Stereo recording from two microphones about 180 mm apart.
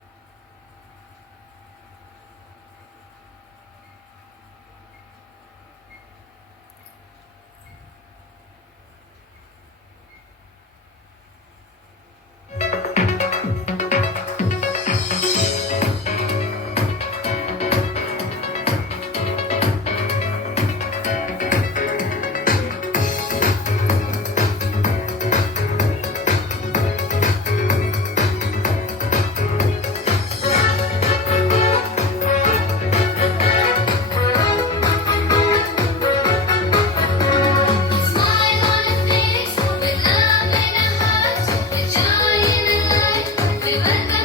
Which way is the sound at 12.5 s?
40° left (ahead or behind).